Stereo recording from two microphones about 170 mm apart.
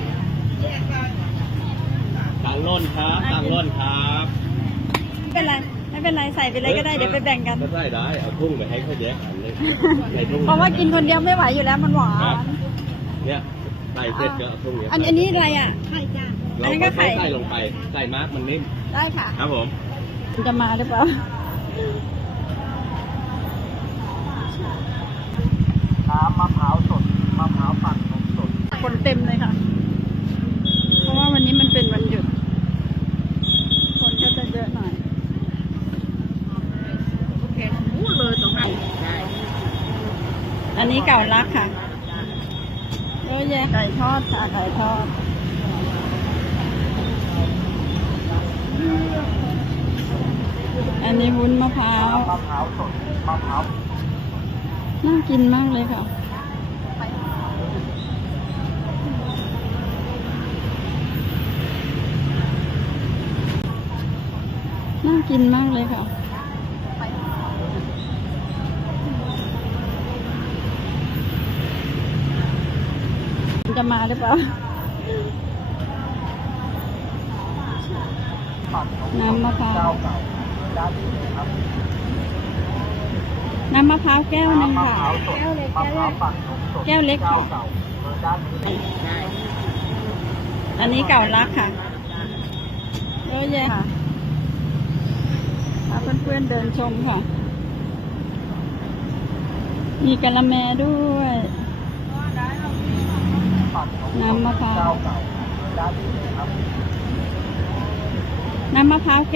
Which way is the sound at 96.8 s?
30° left (ahead or behind).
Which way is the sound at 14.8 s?
30° left (ahead or behind).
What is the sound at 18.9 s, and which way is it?
Speech, 20° left (ahead or behind).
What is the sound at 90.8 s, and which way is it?
Speech, 35° left (ahead or behind).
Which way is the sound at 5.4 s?
45° left (ahead or behind).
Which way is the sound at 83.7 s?
40° left (ahead or behind).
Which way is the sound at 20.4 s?
30° left (ahead or behind).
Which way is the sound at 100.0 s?
35° left (ahead or behind).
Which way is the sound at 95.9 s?
15° left (ahead or behind).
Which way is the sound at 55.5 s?
30° left (ahead or behind).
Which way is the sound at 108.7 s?
40° left (ahead or behind).